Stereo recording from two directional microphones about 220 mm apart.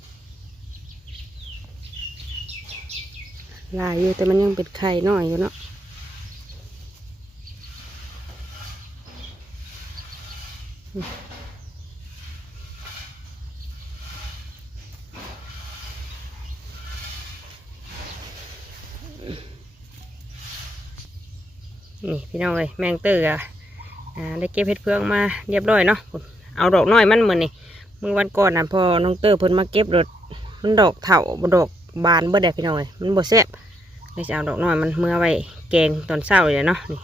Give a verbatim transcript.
ลายอยู่แต่มันยังเป็นไข่น้อยอยู่เนาะนี่พี่น้องเลยแมงเตอร์อ่ะอ่าได้เก็บเห็ดเฟืองมาเรียบร้อยเนาะเอาดอกน้อยมันเหมือนนี่เมื่อวันก่อนน่ะพอน้องเตอร์เพิ่นมาเก็บรถมันดอกเถาบดอกบานเบิดได้พี่น้องเลยมันบดแซ่บเลยจะเอาดอกน้อยมันเมื่อไว้แกงตอนเช้าเลยเนาะนี่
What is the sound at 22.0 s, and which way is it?
Speech, 5° right (ahead or behind).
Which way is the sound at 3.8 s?
10° right (ahead or behind).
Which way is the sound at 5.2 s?
10° right (ahead or behind).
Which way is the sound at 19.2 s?
25° right (ahead or behind).